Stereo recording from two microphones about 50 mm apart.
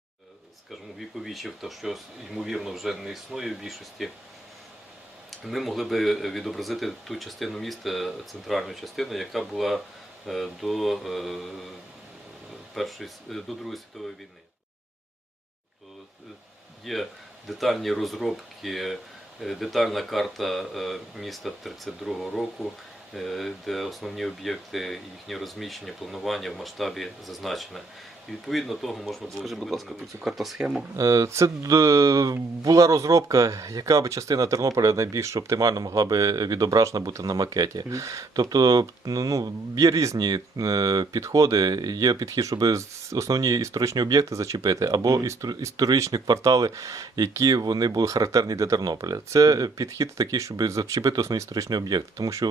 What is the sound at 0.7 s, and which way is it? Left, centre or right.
Speech, centre.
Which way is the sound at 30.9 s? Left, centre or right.
Right.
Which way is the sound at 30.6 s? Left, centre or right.
Right.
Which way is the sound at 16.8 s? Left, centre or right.
Centre.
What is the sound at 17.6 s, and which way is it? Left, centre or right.
Speech, centre.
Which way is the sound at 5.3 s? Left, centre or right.
Centre.